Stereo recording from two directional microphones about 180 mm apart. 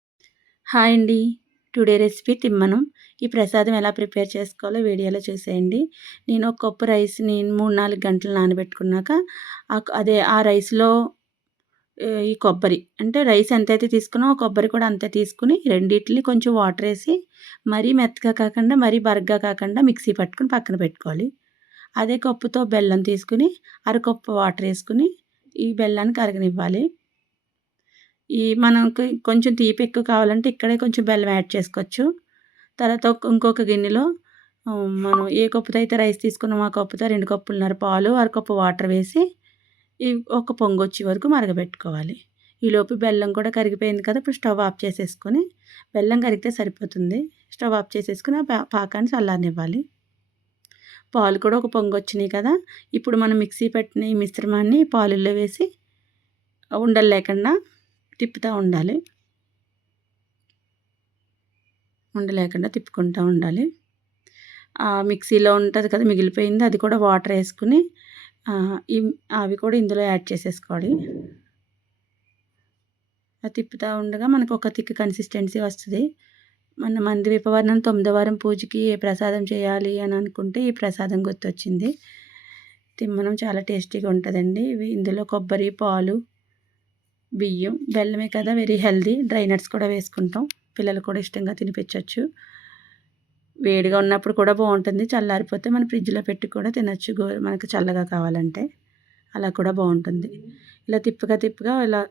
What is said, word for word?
Hi అండి. Today recipe తిమ్మనం. ఈ ప్రసాదం ఎలా ప్రిపేర్ చేసుకోవాలో వీడియోలో చూసేయండి. నేను ఒక కప్పు రైస్ని మూడు నాలుగు గంటలు నానబెట్టుకున్నాక అదే ఆ రైస్లో ఈ కొబ్బరి అంటే రైస్ ఎంతైతే తీసుకున్నామో కొబ్బరి కూడా అంతే తీసుకుని రెండింటిని కొంచెం వాటర్ వేసి మరీ మెత్తగా కాకుండా మరీ బరగ్గా కాకుండా మిక్సీ పట్టుకుని పక్కన పెట్టుకోవాలి. అదే కప్పుతో బెల్లం తీసుకుని అరకప్పు వాటర్ వేసుకుని ఈ బెల్లాన్ని కరగనివ్వాలి. ఈ మనకు కొంచెం తీపి ఎక్కువ కావాలంటే ఇక్కడే కొంచెం బెల్లం యాడ్ చేసుకోవచ్చు. తర్వాత ఇంకొక గిన్నెలో మనం ఏ కప్పుతో అయితే రైస్ తీసుకున్నామో ఆ కప్పుతో రెండు కప్పులున్నర పాలు అరకప్పు వాటర్ వేసి ఈ ఒక పొంగు వచ్చే వరకు మరగబెట్టుకోవాలి. ఈలోపు బెల్లం కూడా కరిగిపోయింది కదా, ఇప్పుడు స్టవ్ ఆఫ్ చేసేసుకొని బెల్లం కరిగితే సరిపోతుంది. స్టవ్ ఆఫ్ చేసేసుకుని ఆ పాకాన్ని చల్లారనివ్వాలి. పాలు కూడా ఒక పొంగు వచ్చినాయి కదా, ఇప్పుడు మనం మిక్సీ పెట్టిన ఈ మిశ్రమాన్ని పాలుల్లో వేసి ఉండలు లేకుండా తిప్పుతూ ఉండాలి. ఉండలేకుండా తిప్పుకుంటూ ఉండాలి. మిక్సీలో ఉంటుంది కదా మిగిలిపోయింది, అది కూడా వాటర్ వేసుకుని ఈ అవి కూడా ఇందులో యాడ్ చేసేసుకోవాలి. అది తిప్పుతూ ఉండగా మనకు ఒక థిక్ కన్సిస్టెన్సీ వస్తుంది. మన మంది విపవర్ణం తొమ్మిదో వారం పూజకి ఏ ప్రసాదం చేయాలి అని అనుకుంటే ఈ ప్రసాదం గుర్తొచ్చింది. తిమ్మనం చాలా టేస్టీగా ఉంటుందండి. ఇవి ఇందులో కొబ్బరి, పాలు, బియ్యం, బెల్లమే కదా, వెరీ హెల్దీ. డ్రై నట్స్ కూడా వేసుకుంటాం, పిల్లలు కూడా ఇష్టంగా తినిపించవచ్చు. వేడిగా ఉన్నప్పుడు కూడా బాగుంటుంది, చల్లారిపోతే మనం ఫ్రిడ్జ్లో పెట్టి కూడా తినచ్చు. గో మనకు చల్లగా కావాలంటే అలా కూడా బాగుంటుంది. ఇలా తిప్పగా తిప్పగా ఇలా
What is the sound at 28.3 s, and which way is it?
Speech, 15° right (ahead or behind).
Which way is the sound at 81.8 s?
15° right (ahead or behind).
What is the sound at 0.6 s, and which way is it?
Speech, 15° right (ahead or behind).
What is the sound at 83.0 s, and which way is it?
Speech, 15° right (ahead or behind).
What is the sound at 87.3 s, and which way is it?
Speech, 15° right (ahead or behind).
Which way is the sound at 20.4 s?
15° right (ahead or behind).